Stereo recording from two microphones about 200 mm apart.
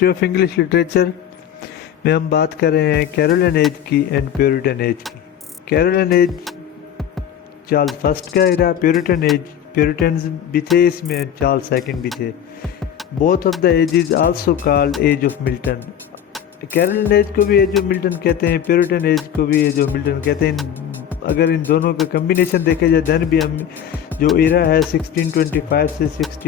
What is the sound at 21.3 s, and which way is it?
Speech, 55° left (ahead or behind).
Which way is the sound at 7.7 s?
50° left (ahead or behind).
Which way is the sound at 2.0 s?
55° left (ahead or behind).